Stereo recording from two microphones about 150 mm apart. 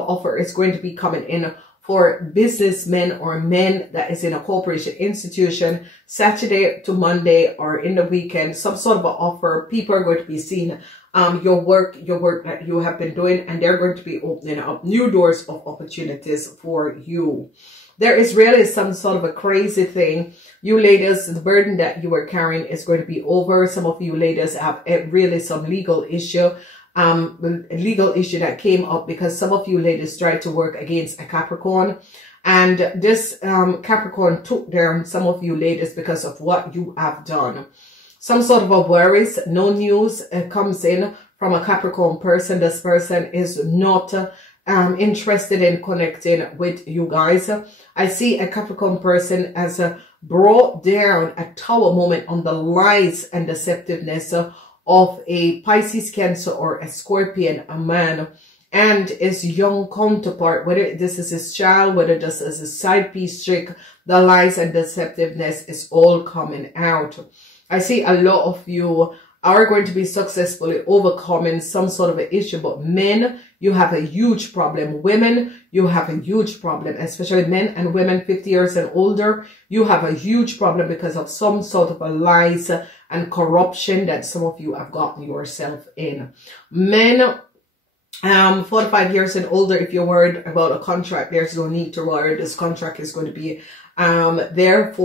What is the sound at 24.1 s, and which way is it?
Speech, 50° left (ahead or behind).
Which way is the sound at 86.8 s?
55° left (ahead or behind).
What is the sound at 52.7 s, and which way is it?
Speech, 50° left (ahead or behind).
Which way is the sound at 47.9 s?
50° left (ahead or behind).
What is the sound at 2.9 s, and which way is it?
Speech, 55° left (ahead or behind).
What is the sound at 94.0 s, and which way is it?
Speech, 50° left (ahead or behind).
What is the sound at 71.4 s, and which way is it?
Speech, 50° left (ahead or behind).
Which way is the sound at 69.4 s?
50° left (ahead or behind).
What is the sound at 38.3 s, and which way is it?
Speech, 55° left (ahead or behind).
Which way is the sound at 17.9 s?
50° left (ahead or behind).